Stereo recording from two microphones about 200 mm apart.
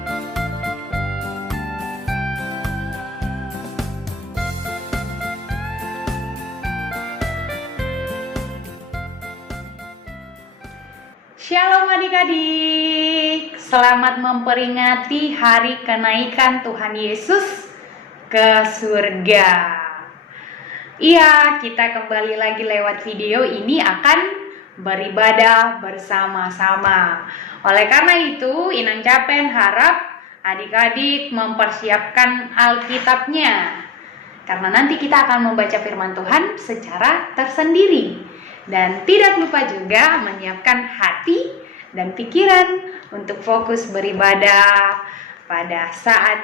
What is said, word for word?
Shalom adik-adik, selamat memperingati hari kenaikan Tuhan Yesus ke surga. Iya, kita kembali lagi lewat video ini akan beribadah bersama-sama. Oleh karena itu, Inang Capen harap adik-adik mempersiapkan Alkitabnya, karena nanti kita akan membaca firman Tuhan secara tersendiri. Dan tidak lupa juga menyiapkan hati dan pikiran untuk fokus beribadah pada saat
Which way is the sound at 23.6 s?
35° right (ahead or behind).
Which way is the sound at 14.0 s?
35° right (ahead or behind).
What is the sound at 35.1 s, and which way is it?
A woman's voice, 35° right (ahead or behind).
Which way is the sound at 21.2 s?
40° right (ahead or behind).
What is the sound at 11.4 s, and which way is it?
Female singing, 35° right (ahead or behind).